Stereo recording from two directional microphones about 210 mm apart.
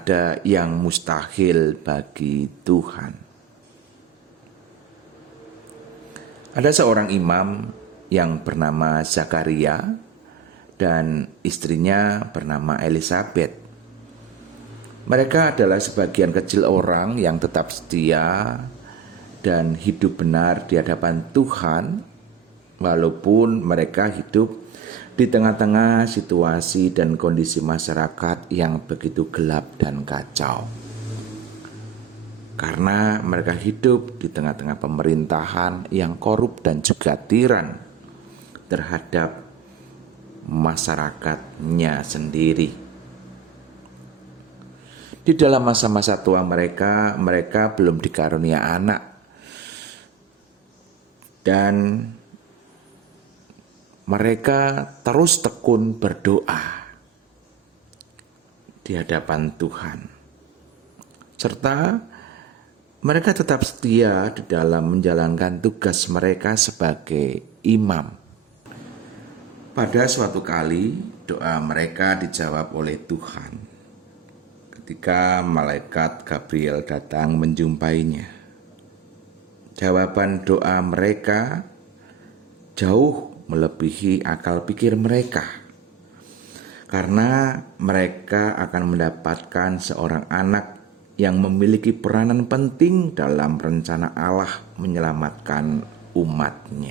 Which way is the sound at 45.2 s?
30° right (ahead or behind).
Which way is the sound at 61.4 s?
55° right (ahead or behind).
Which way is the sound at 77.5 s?
50° right (ahead or behind).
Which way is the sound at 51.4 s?
55° right (ahead or behind).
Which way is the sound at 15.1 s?
45° right (ahead or behind).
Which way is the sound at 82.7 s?
50° right (ahead or behind).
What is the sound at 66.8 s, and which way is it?
Speech, 30° right (ahead or behind).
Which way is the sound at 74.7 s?
55° right (ahead or behind).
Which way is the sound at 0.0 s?
45° right (ahead or behind).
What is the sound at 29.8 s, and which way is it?
Speech, 20° right (ahead or behind).